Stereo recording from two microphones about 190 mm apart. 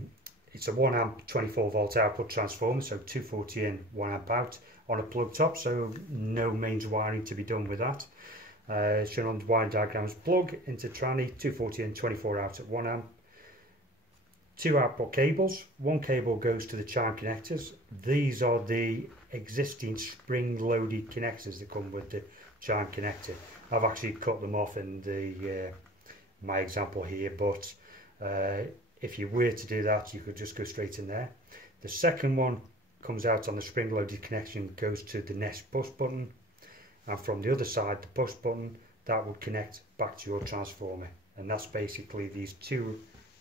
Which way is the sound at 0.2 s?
55° right (ahead or behind).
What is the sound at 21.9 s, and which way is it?
Speech, 50° right (ahead or behind).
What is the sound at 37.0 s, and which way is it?
Speech, 50° right (ahead or behind).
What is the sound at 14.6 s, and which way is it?
Speech, 50° right (ahead or behind).